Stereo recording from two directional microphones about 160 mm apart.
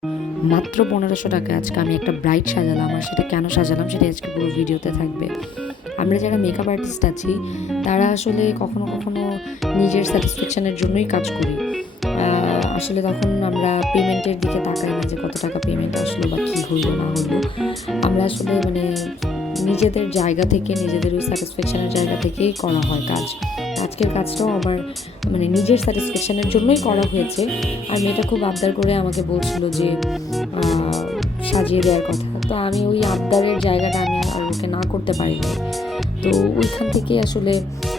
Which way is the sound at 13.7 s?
Centre (ahead or behind).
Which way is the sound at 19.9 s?
40° left (ahead or behind).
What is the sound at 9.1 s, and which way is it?
Speech, centre (ahead or behind).